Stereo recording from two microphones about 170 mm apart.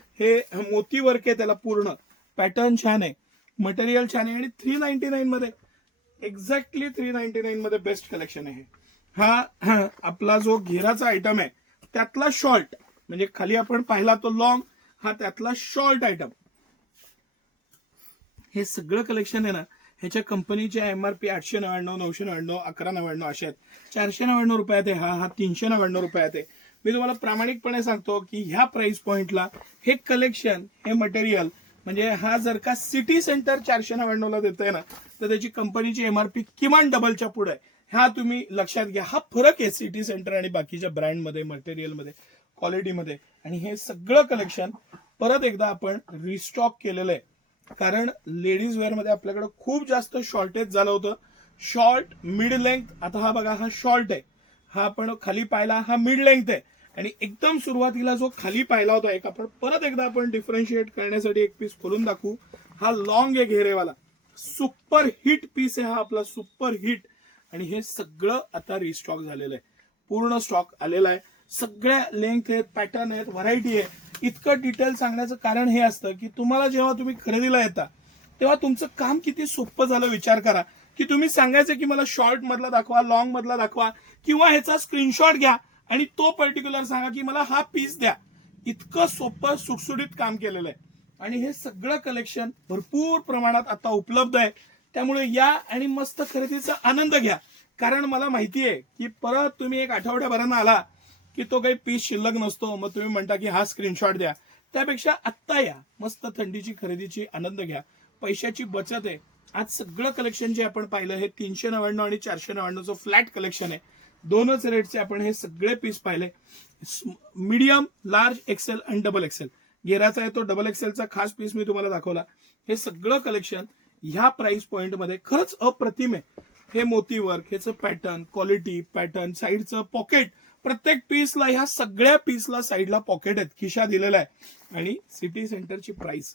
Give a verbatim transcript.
हे मोती वर्क आहे त्याला, पूर्ण पॅटर्न छान आहे, मटेरियल छान आहे आणि थ्री नाईन्टी नाईन मध्ये, एक्झॅक्टली थ्री नाईन्टी नाईन मध्ये बेस्ट कलेक्शन आहे. हा आपला जो घेराचा आयटम आहे त्यातला शॉर्ट, म्हणजे खाली आपण पाहिला तो लॉंग, हा त्यातला शॉर्ट आयटम. हे सगळं कलेक्शन आहे ना, ह्याच्या कंपनीच्या एमआरपी आठशे नव्याण्णव नऊशे नव्याण्णव अकरा नव्याण्णव अशा आहेत. चारशे नव्याण्णव रुपयात आहे हा, हा तीनशे नव्याण्णव रुपयात आहे. मी तुम्हाला प्रामाणिकपणे सांगतो की ह्या प्राइस पॉइंटला हे कलेक्शन, हे मटेरियल, म्हणजे हा जर का सिटी सेंटर चारशे नव्याण्णव ला देतोय ना, तर त्याची कंपनीची एमआरपी किमान डबलच्या पुढे आहे. ह्या तुम्ही लक्षात घ्या. हा फरक आहे सिटी सेंटर आणि बाकीच्या ब्रँडमध्ये, मटेरियलमध्ये, क्वालिटीमध्ये. आणि हे सगळं कलेक्शन परत एकदा आपण रिस्टॉक केलेलं आहे, कारण लेडीज वेअर मध्ये आपल्याकडे खूप जास्त शॉर्टेज झालं होतं. Short, mid length. आता हा बघा, हा शॉर्ट आहे, हा आपण खाली पाहिला, हा मिड लेंथ आहे. आणि एकदम सुरुवातीला जो खाली पाहिला होता एक, आपण परत एकदा आपण डिफरन्शिएट करण्यासाठी एक पीस खोलून दाखवू. हा लॉंग आहे घेरेवाला, सुपर हिट पीस आहे हा आपला, सुपर हिट. आणि हे सगळं आता रिस्टॉक झालेलं आहे, पूर्ण स्टॉक आलेला आहे. सगळ्या लेंथ आहेत, पॅटर्न आहेत, व्हरायटी आहे. इतकं डिटेल सांगण्याचं कारण हे असतं की तुम्हाला जेव्हा तुम्ही खरेदीला येता तेव्हा तुमचं काम किती सोपं झालं विचार करा. की तुम्ही सांगायचं की मला शॉर्ट मधला दाखवा, लॉंग मधला दाखवा, किंवा ह्याचा स्क्रीनशॉट घ्या आणि तो पर्टिक्युलर सांगा की मला हा पीस द्या. इतकं सोपं सुटसुटीत काम केलेलं आहे. आणि हे सगळं कलेक्शन भरपूर प्रमाणात आता उपलब्ध आहे. त्यामुळे या आणि मस्त खरेदीचा आनंद घ्या. कारण मला माहिती आहे की परत तुम्ही एक आठवड्याभरानं आला की तो काही पीस शिल्लक नसतो, मग तुम्ही म्हणता की हा स्क्रीनशॉट द्या. त्यापेक्षा आत्ता या, मस्त थंडीची खरेदीची आनंद घ्या, पैशाची बचत आहे. आज सगळं कलेक्शन जे आपण पाहिलं हे तीनशे नव्याण्णव आणि चारशे नव्याण्णवचं फ्लॅट कलेक्शन आहे. दोनच रेटचे आपण हे सगळे पीस पाहिले. मीडियम, लार्ज, एक्सेल आणि डबल एक्सेल. घेराचा आहे तो डबल एक्सेलचा खास पीस मी तुम्हाला दाखवला. हे सगळं कलेक्शन ह्या प्राइस पॉइंटमध्ये खरंच अप्रतिम आहे. हे मोती वर्क, ह्याचं पॅटर्न, क्वालिटी, पॅटर्न, साईडचं पॉकेट, प्रत्येक पीसला, ह्या सगळ्या पीसला साईडला पॉकेट आहेत, खिशा दिलेला आहे. आणि सिटी सेंटरची प्राइस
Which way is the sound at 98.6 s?
30° left (ahead or behind).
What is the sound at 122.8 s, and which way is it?
Speech, 35° left (ahead or behind).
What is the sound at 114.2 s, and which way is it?
Speech, 45° left (ahead or behind).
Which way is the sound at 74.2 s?
45° left (ahead or behind).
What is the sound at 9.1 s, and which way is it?
Speech, 50° left (ahead or behind).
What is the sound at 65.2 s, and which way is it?
Speech, 30° left (ahead or behind).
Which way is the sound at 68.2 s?
35° left (ahead or behind).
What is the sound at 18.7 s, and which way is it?
Speech, 35° left (ahead or behind).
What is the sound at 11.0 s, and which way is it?
Speech, 20° left (ahead or behind).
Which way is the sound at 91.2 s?
35° left (ahead or behind).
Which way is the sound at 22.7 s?
45° left (ahead or behind).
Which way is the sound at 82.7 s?
25° left (ahead or behind).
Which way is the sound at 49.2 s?
35° left (ahead or behind).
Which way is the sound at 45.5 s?
40° left (ahead or behind).